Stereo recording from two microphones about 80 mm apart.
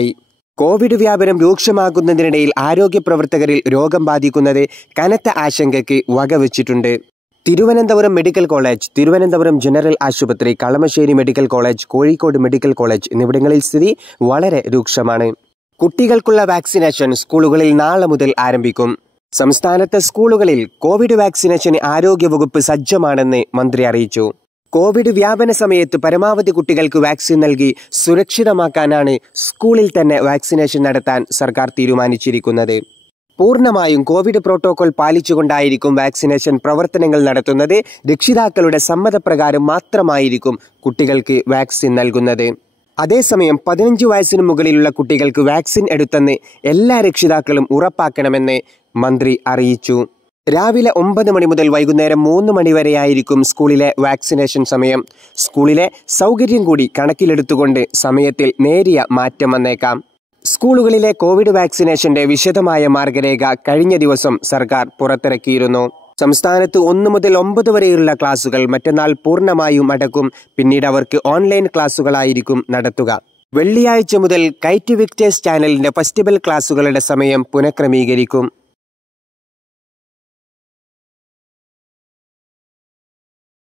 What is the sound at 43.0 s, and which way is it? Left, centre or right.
Speech, left.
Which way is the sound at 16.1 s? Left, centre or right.
Centre.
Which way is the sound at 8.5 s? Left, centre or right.
Centre.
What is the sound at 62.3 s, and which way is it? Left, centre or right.
Speech, centre.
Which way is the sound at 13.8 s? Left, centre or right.
Centre.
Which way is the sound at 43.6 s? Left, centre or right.
Left.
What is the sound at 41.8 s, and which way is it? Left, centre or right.
Speech, left.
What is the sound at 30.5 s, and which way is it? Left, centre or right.
Speech, centre.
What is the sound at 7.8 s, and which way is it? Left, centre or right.
Speech, centre.